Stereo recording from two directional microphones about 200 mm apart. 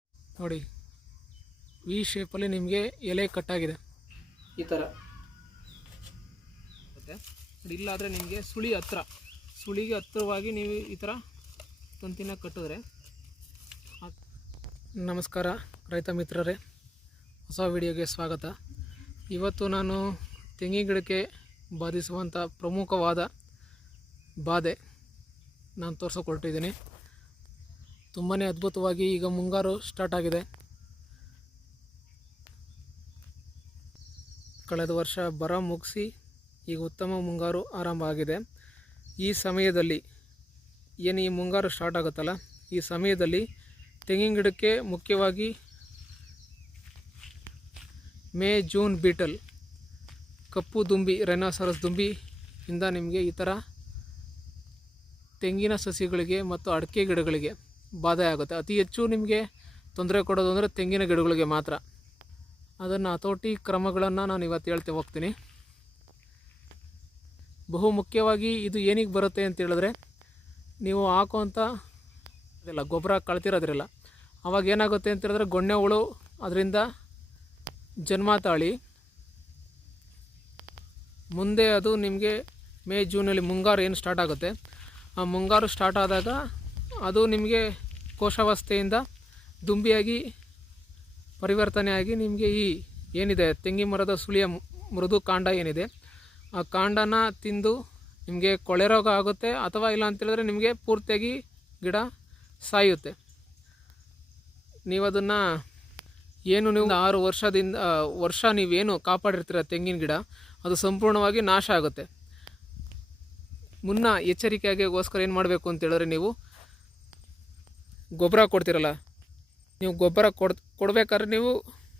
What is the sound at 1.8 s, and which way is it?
Speech, 5° left (ahead or behind).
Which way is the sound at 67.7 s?
5° left (ahead or behind).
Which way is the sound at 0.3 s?
5° left (ahead or behind).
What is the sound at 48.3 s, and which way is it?
Speech, 5° left (ahead or behind).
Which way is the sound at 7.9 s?
20° left (ahead or behind).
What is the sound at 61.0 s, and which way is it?
Speech, centre (ahead or behind).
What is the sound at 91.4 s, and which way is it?
Speech, 5° left (ahead or behind).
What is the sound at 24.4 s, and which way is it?
Speech, 5° left (ahead or behind).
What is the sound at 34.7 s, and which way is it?
Speech, 5° left (ahead or behind).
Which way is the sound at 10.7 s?
5° left (ahead or behind).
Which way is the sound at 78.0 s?
5° left (ahead or behind).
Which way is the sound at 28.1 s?
Centre (ahead or behind).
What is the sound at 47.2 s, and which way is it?
Walk, centre (ahead or behind).